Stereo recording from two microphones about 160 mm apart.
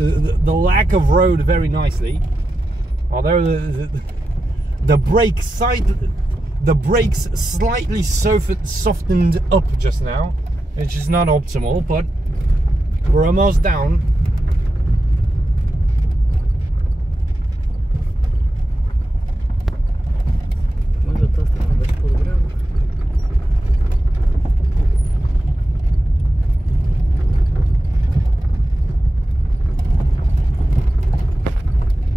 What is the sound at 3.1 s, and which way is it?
Speech, 60° right (ahead or behind).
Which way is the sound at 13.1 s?
60° right (ahead or behind).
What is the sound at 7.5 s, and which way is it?
Speech, 55° right (ahead or behind).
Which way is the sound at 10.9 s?
60° right (ahead or behind).